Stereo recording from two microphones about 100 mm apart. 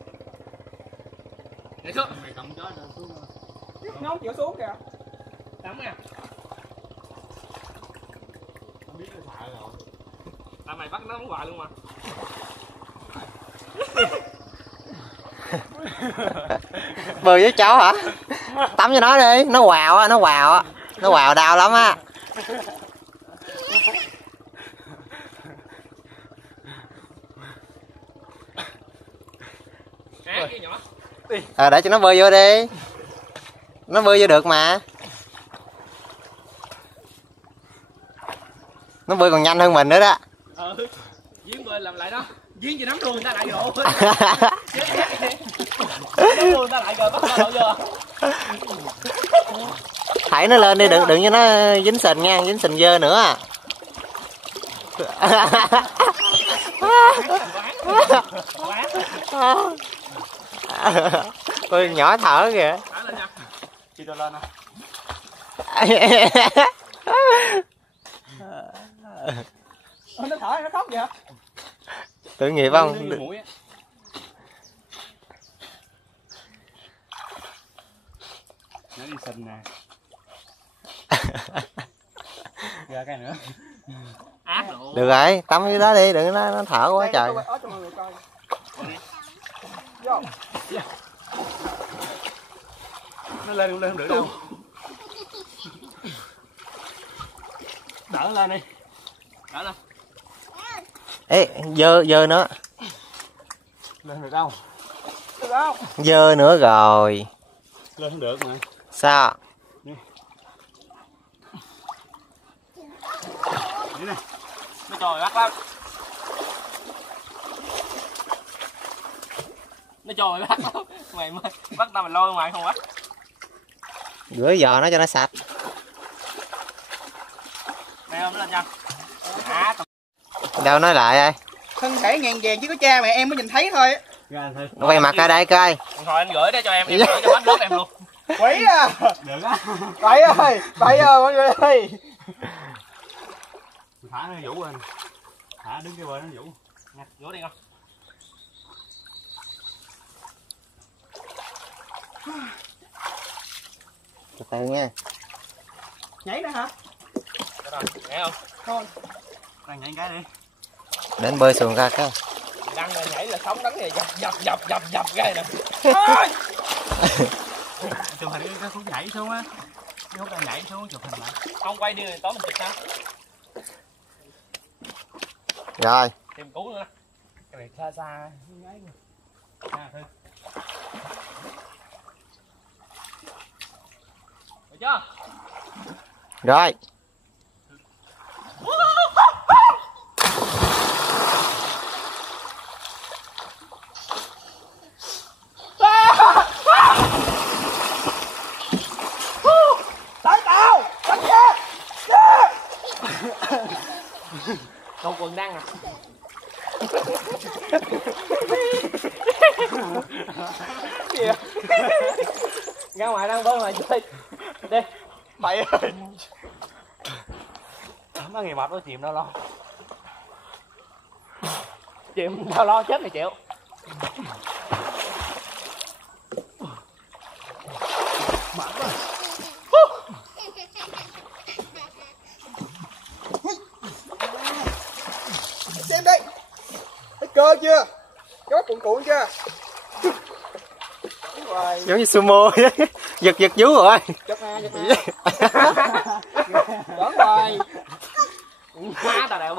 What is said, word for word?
Để xuống. Mày cầm chó rồi xuống rồi. Nó không chịu xuống kìa. Tắm nha. Không biết nó sợ rồi. À mày bắt nó không hoài luôn mà. Bơi với chó hả? Tắm cho nó đi, nó quào á, nó quào á. Nó quào đau lắm á. Ờ à, để cho nó bơi vô đi. Nó bơi vô được mà. Nó bơi còn nhanh hơn mình nữa đó. Ừ. Giếng bơi làm lại đó. Giếng gì nắm luôn người ta lại vô. Nắm luôn người ta lại rồi bắt nó vô. Thảy nó lên đi, đừng đừng cho nó dính sình nha, dính sình dơ nữa. Ôi nhỏ thở kìa. Thở lên nha. Chi tôi lên nè. Nó thở nó khóc vậy? Tội nghiệp không? Nó đi sình nè. Ra cái nữa. Được rồi, tắm dưới đó đi, đừng nó, nó thở quá trời. Nó lên lên không được đâu. Đỡ lên đi. Đỡ lên. Ê, dơ dơ nữa. Lên được đâu? Được đâu? Dơ nữa rồi. Lên không được mà. Sao? Đi. Đi này. Nó trồi bắt lắm. Nó trồi bắt lắm. Mày mới bắt tao mày lôi ngoài không bắt. Rửa giò nó cho nó sạch. Mày ôm nó lên nha. À, đâu nói lại ơi. Thân thể ngàn vàng chứ có cha mày em mới nhìn thấy thôi. Nó quay mặt ra đây coi. Thôi anh gửi đó cho em, em gửi cho bánh đốt em luôn. Quỷ à. Được á. Bậy ơi, bậy ơi mọi người ơi. Thả nó vũ anh. Thả đứng cái bơi nó vũ. Nè, vũ đi con. Từ từ nha. Nhảy nữa hả? Rồi, nhảy không? Thôi. Đang nhảy cái đi. Đến bơi xuồng ra cái. Đăng này nhảy là sống đánh này dập dập dập dập dập cái nè. Chụp hình cái khúc nhảy xuống á. Cái khúc đang nhảy xuống chụp hình lại. Không quay đi rồi tối mình chụp sao? Rồi. Tìm cứu nữa. Cái này xa xa nhảy rồi. À thôi. Được chưa? Rồi. Con quần đăng à. Gì vậy? Ra ngoài đang bơi ngoài chơi. Đi. Mày ơi. Nó nghề mập nó chìm đâu lo. Chìm đâu lo chết mày chịu. Mập quá. Xem đây. Thấy cơ chưa? Có cuộn cuộn chưa? Giống như sumo vậy. Giật giật vú rồi. Giật nè, giật nè. Giỡn rồi. Má tao đèo.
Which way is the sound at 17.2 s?
10° left (ahead or behind).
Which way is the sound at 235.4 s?
45° left (ahead or behind).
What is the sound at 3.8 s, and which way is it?
Speech, 10° right (ahead or behind).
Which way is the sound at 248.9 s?
Centre (ahead or behind).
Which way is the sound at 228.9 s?
15° left (ahead or behind).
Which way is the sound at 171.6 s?
15° left (ahead or behind).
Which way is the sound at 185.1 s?
20° right (ahead or behind).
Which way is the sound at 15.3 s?
15° left (ahead or behind).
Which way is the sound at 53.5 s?
80° right.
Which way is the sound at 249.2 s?
15° left (ahead or behind).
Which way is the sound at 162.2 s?
90° right.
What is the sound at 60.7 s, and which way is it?
Speech, 10° right (ahead or behind).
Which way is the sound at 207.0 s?
25° right (ahead or behind).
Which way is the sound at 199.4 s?
5° left (ahead or behind).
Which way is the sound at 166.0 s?
10° right (ahead or behind).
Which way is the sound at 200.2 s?
40° right (ahead or behind).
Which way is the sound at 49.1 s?
90° right.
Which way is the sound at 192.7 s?
Centre (ahead or behind).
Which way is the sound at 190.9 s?
25° left (ahead or behind).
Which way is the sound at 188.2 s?
30° right (ahead or behind).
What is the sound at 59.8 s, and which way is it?
Trickle, 75° right (ahead or behind).